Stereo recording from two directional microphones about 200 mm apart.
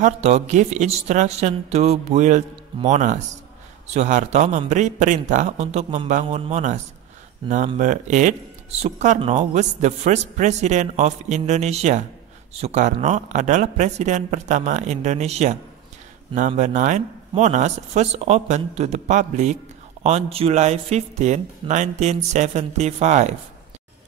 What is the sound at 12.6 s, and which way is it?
Speech, 35° right (ahead or behind).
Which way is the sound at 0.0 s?
35° right (ahead or behind).